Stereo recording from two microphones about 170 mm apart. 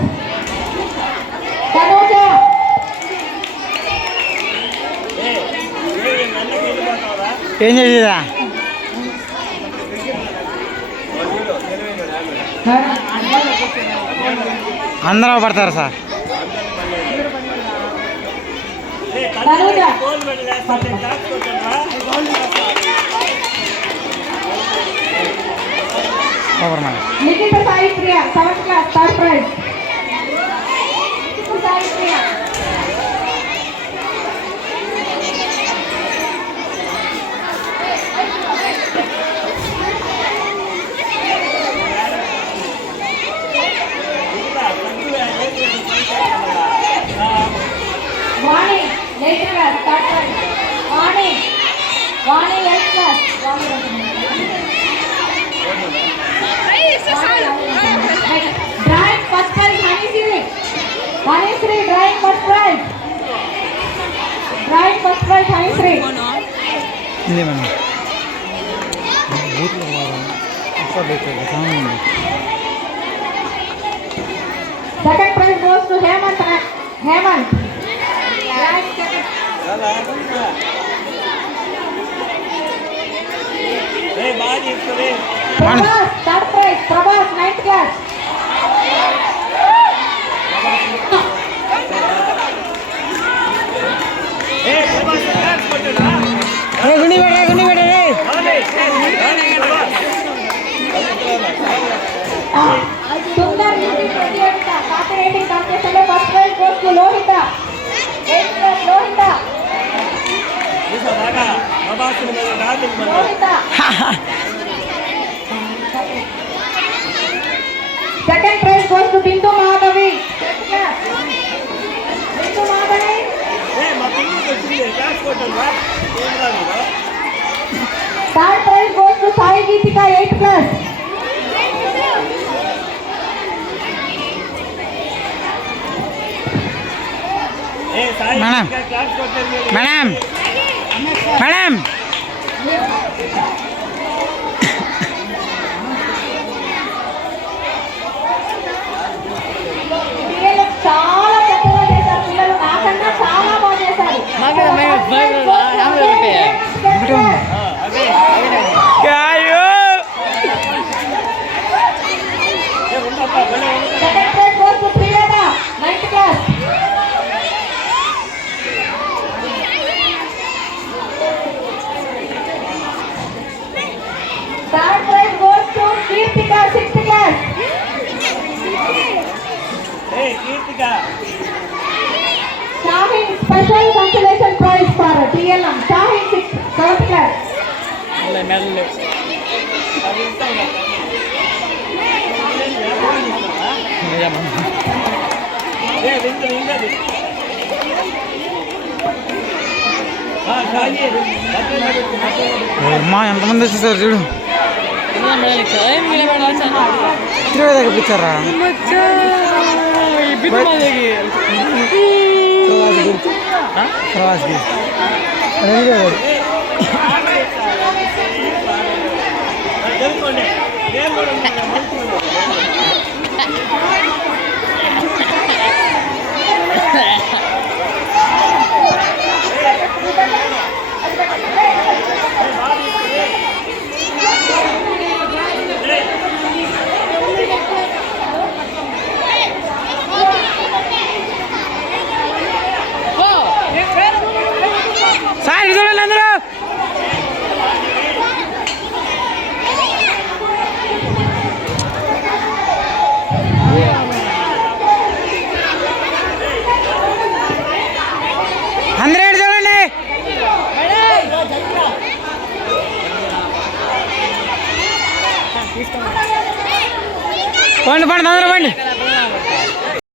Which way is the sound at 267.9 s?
Centre (ahead or behind).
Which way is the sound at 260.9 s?
60° left (ahead or behind).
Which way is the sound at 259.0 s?
20° right (ahead or behind).